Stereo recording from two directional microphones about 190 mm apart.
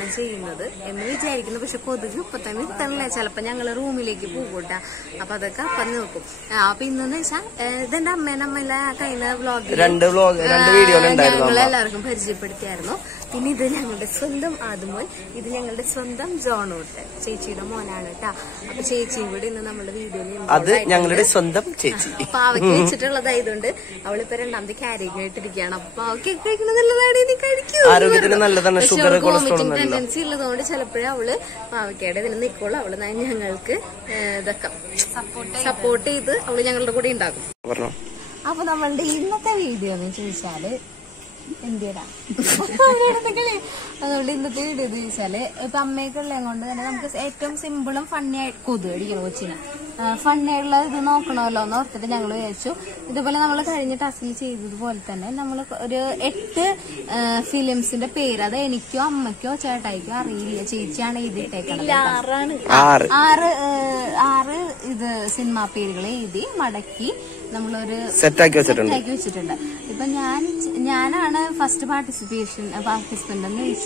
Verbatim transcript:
ചെയ്യുന്നത് എന്ന് വിചാരിക്കുന്നു. പക്ഷെ കൊതുക് ഇപ്പൊ തന്നെ തന്നില്ല. ചിലപ്പോ ഞങ്ങള് റൂമിലേക്ക് പോകൂട്ടാ. അപ്പൊ അതൊക്കെ അപ്പം നോക്കും. അപ്പൊ ഇന്നെന്ന് വെച്ചാൽ ഇതെന്റെ അമ്മേനെ അമ്മയിലെ കഴിഞ്ഞ വ്ളോഗിൽ ഞങ്ങളെല്ലാവർക്കും പരിചയപ്പെടുത്തിയായിരുന്നു. പിന്നെ ഇത് ഞങ്ങളുടെ സ്വന്തം ആദ്യമോൻ, ഇത് ഞങ്ങളുടെ സ്വന്തം ജോണോട്ട്, ചേച്ചിയുടെ മോനാണ് കേട്ടാ. അപ്പൊ ചേച്ചിയും കൂടി ഇന്ന് നമ്മുടെ വീഡിയോയിൽ അത് ഞങ്ങളുടെ സ്വന്തം ചേച്ചി പാവയ്ക്ക് വെച്ചിട്ടുള്ളതായതുകൊണ്ട് അവളിപ്പോ രണ്ടാമത്തെ ക്യാരിങ് ആയിട്ടിരിക്കുകയാണ്. അപ്പൊ പാവയ്ക്ക് കഴിക്കണതല്ലതാണ്, നീ കഴിക്കും. വോമിറ്റിംഗ് ടെൻഡൻസി ഉള്ളതുകൊണ്ട് ചിലപ്പോഴും അവള് പാവയ്ക്കയുടെ ഇതിന് നിൽക്കുള്ളൂ. അവള് ഞങ്ങൾക്ക് ഇതൊക്കെ സപ്പോർട്ട് ചെയ്ത് അവള് ഞങ്ങളുടെ കൂടെ ഉണ്ടാക്കും. അപ്പൊ നമ്മളുടെ ഇന്നത്തെ വീഡിയോ എന്ന് ചോദിച്ചാല് എന്തിനാ അതുകൊണ്ട് ഇന്നത്തെ വീഡിയോ എന്ന് ചോദിച്ചാല് ഇപ്പൊ അമ്മയ്ക്കുള്ളത് കൊണ്ട് തന്നെ നമുക്ക് ഏറ്റവും സിമ്പിളും ഫണ്ണി ആയിട്ട് കൊതുക് അടിക്കണം കൊച്ചിനെ ഫണ്ണിയുള്ള ഇത് നോക്കണമല്ലോ എന്ന് ഓർത്തിട്ട് ഞങ്ങൾ വിചാരിച്ചു. ഇതുപോലെ നമ്മൾ കഴിഞ്ഞ ടാസ്കിൽ ചെയ്തതുപോലെ തന്നെ നമ്മൾ ഒരു എട്ട് ഫിലിംസിന്റെ പേര്, അത് എനിക്കോ അമ്മയ്ക്കോ ചേട്ടായിക്കോ അറിയില്ല, ചേച്ചിയാണ് എഴുതിയിട്ടേക്കുന്നത്. ആറ് ആറ് ഇത് സിനിമാ പേരുകൾ എഴുതി മടക്കി നമ്മളൊരു സെറ്റാക്കി വെച്ചിട്ടുണ്ട്. ഇപ്പൊ ഞാൻ ഞാനാണ് ഫസ്റ്റ് പാർട്ടിസിപ്പേഷൻ പാർട്ടിസിപ്പന്റ് എന്ന്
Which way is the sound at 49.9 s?
25° right (ahead or behind).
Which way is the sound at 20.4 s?
5° left (ahead or behind).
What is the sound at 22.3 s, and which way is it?
Speech, 20° right (ahead or behind).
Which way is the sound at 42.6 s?
25° right (ahead or behind).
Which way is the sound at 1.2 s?
10° right (ahead or behind).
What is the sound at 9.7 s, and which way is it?
Speech, 10° left (ahead or behind).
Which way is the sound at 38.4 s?
20° right (ahead or behind).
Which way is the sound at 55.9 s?
10° right (ahead or behind).